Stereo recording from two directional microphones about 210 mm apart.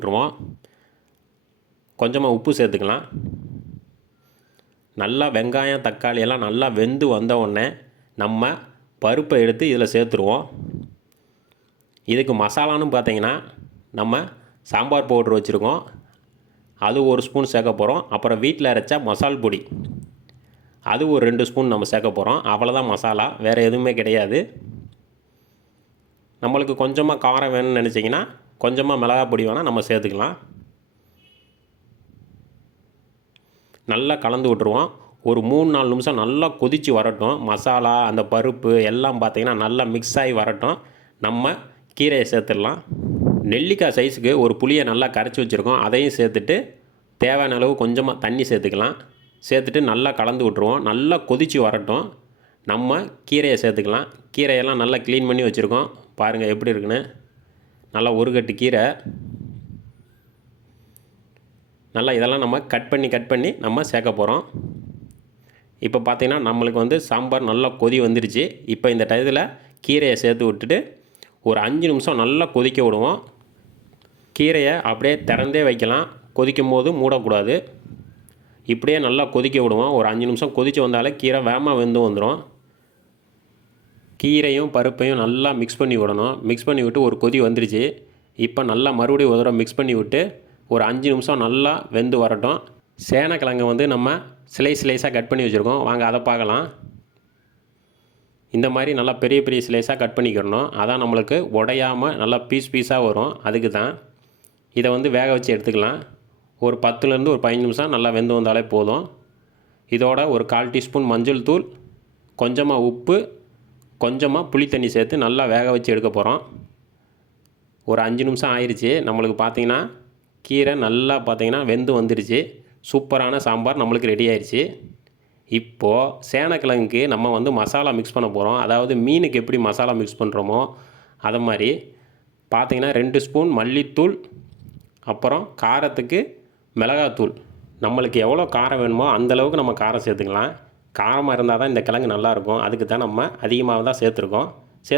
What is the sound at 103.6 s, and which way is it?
Speech, 40° right (ahead or behind).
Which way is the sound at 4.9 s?
35° right (ahead or behind).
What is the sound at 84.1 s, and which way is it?
Speech, 45° right (ahead or behind).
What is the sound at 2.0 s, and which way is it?
Speech, 35° right (ahead or behind).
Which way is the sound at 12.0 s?
35° right (ahead or behind).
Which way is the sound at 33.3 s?
35° right (ahead or behind).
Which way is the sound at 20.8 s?
35° right (ahead or behind).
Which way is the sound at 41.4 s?
40° right (ahead or behind).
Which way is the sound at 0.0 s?
35° right (ahead or behind).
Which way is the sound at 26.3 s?
35° right (ahead or behind).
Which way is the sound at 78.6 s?
40° right (ahead or behind).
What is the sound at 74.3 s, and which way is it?
Speech, 40° right (ahead or behind).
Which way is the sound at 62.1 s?
40° right (ahead or behind).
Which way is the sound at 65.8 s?
40° right (ahead or behind).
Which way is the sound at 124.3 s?
40° right (ahead or behind).